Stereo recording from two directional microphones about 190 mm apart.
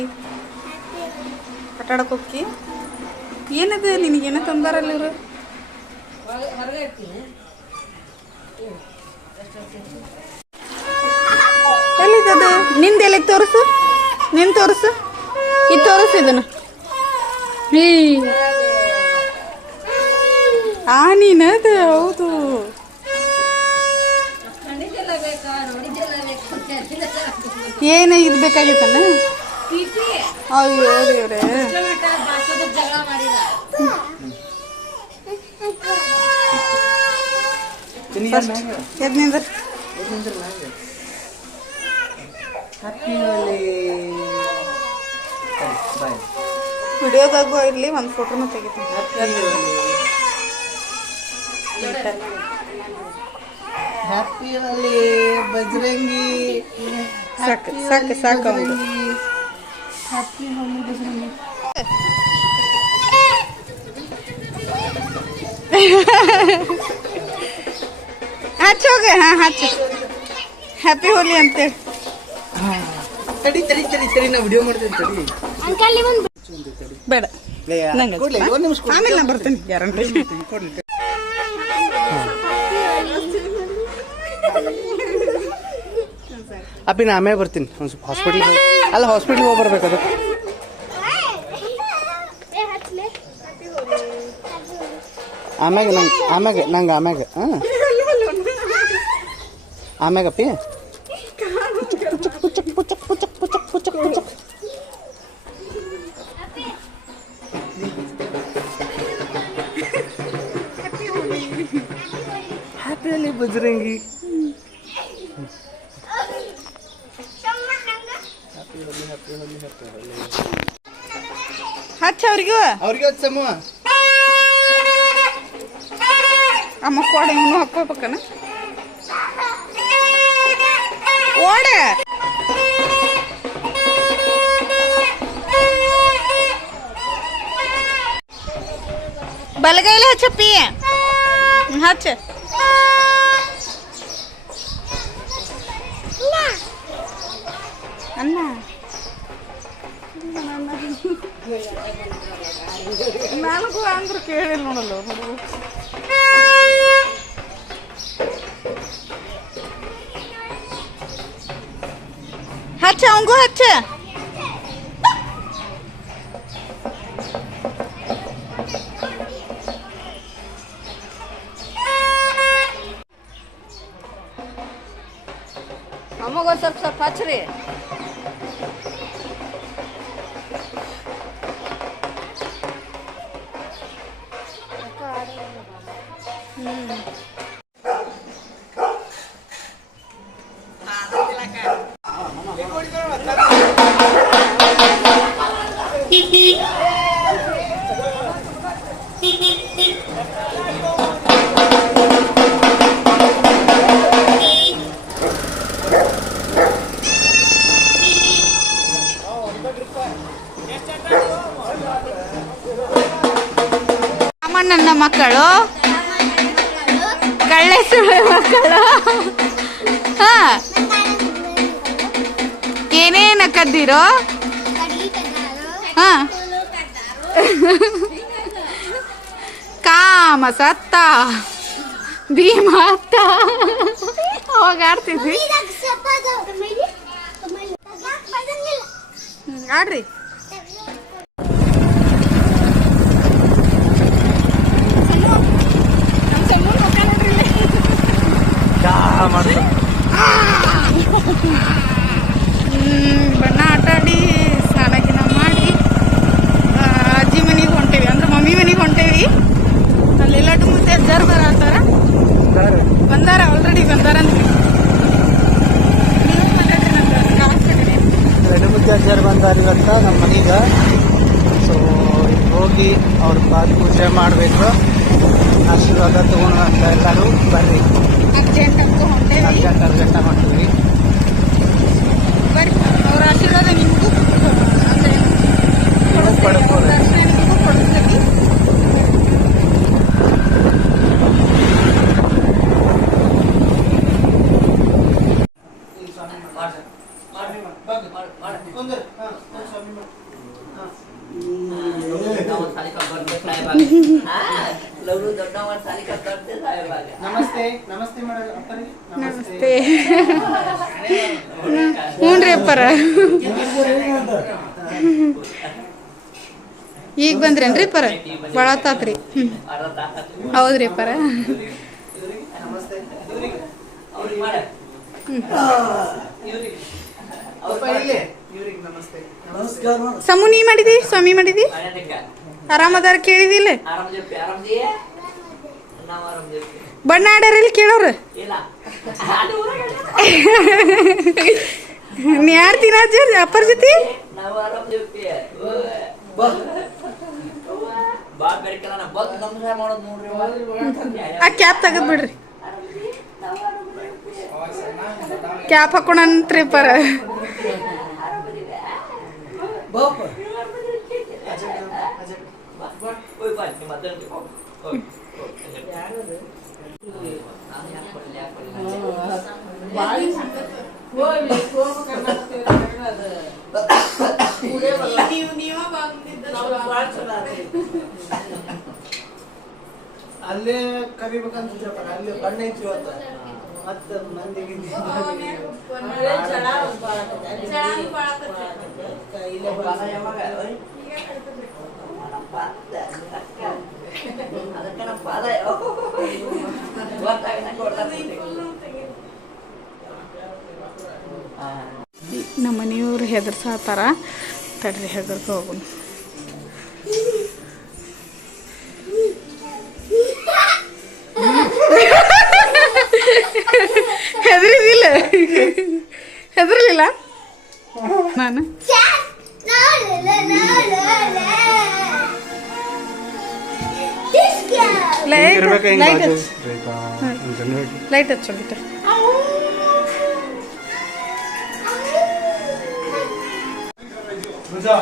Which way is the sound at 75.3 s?
20° left (ahead or behind).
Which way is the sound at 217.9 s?
5° left (ahead or behind).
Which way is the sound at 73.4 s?
55° right (ahead or behind).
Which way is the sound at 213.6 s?
10° left (ahead or behind).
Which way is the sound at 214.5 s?
Centre (ahead or behind).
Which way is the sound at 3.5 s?
10° right (ahead or behind).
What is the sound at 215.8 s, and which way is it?
Music, 60° left (ahead or behind).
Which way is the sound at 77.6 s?
35° right (ahead or behind).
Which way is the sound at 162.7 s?
5° left (ahead or behind).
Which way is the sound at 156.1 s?
5° right (ahead or behind).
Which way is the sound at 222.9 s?
Centre (ahead or behind).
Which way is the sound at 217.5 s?
Centre (ahead or behind).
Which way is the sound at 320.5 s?
Centre (ahead or behind).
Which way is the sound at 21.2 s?
5° left (ahead or behind).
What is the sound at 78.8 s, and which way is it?
Speech, 60° right (ahead or behind).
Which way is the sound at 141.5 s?
Centre (ahead or behind).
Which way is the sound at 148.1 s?
5° left (ahead or behind).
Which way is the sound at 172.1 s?
5° right (ahead or behind).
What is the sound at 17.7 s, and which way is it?
Speech, centre (ahead or behind).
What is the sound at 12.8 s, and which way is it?
Speech, centre (ahead or behind).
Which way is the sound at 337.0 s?
5° right (ahead or behind).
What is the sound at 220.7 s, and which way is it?
Music, 60° left (ahead or behind).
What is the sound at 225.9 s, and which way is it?
A child's voice, centre (ahead or behind).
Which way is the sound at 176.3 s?
20° right (ahead or behind).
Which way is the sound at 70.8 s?
5° right (ahead or behind).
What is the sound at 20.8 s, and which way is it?
A woman's voice, 15° left (ahead or behind).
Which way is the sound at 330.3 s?
10° right (ahead or behind).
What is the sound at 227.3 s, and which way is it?
Speech, 10° left (ahead or behind).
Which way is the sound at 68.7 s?
5° right (ahead or behind).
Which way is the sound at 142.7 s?
15° left (ahead or behind).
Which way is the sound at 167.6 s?
Centre (ahead or behind).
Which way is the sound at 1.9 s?
5° right (ahead or behind).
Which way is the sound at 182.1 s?
Centre (ahead or behind).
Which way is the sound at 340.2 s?
5° right (ahead or behind).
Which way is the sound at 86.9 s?
5° right (ahead or behind).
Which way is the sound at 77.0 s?
25° right (ahead or behind).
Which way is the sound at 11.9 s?
15° right (ahead or behind).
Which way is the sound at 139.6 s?
Centre (ahead or behind).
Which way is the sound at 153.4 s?
5° left (ahead or behind).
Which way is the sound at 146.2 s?
Centre (ahead or behind).